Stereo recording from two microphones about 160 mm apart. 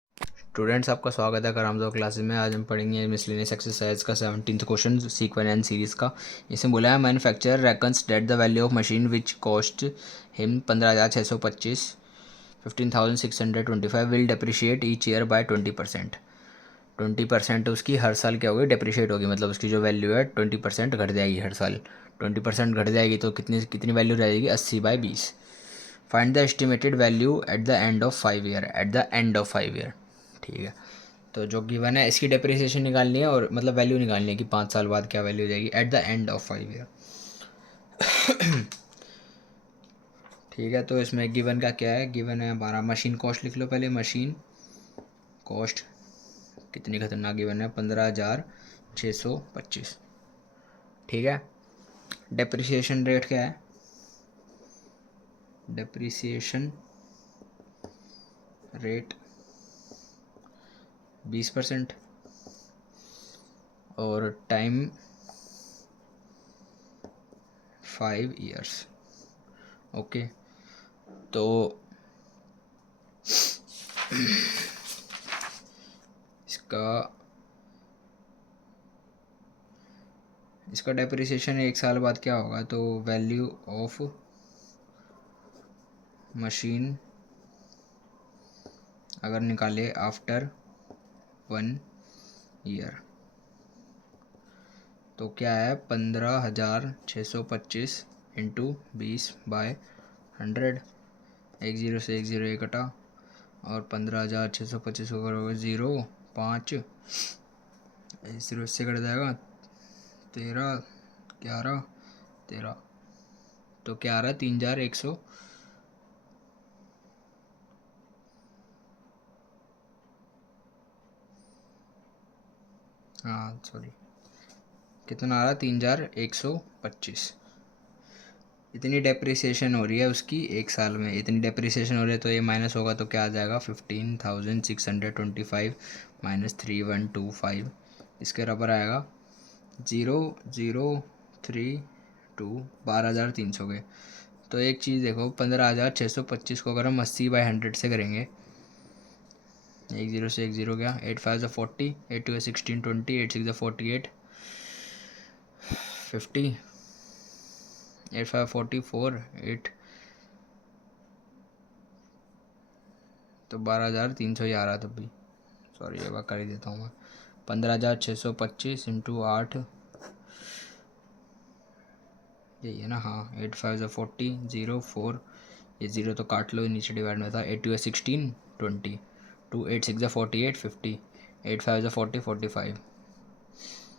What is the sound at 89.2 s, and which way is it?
Speech, 75° left (ahead or behind).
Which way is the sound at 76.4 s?
60° left (ahead or behind).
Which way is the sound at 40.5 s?
55° left (ahead or behind).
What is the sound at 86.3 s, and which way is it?
Speech, 70° left (ahead or behind).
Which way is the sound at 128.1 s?
55° left (ahead or behind).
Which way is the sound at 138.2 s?
60° left (ahead or behind).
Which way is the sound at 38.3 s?
45° left (ahead or behind).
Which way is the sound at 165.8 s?
40° left (ahead or behind).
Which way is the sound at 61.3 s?
70° left (ahead or behind).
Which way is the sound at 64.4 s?
55° left (ahead or behind).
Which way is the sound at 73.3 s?
65° left (ahead or behind).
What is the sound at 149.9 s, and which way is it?
Speech, 60° left (ahead or behind).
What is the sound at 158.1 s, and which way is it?
Speech, 55° left (ahead or behind).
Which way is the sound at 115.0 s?
55° left (ahead or behind).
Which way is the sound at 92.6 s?
65° left (ahead or behind).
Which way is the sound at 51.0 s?
5° left (ahead or behind).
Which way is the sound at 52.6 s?
45° left (ahead or behind).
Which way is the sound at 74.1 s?
55° left (ahead or behind).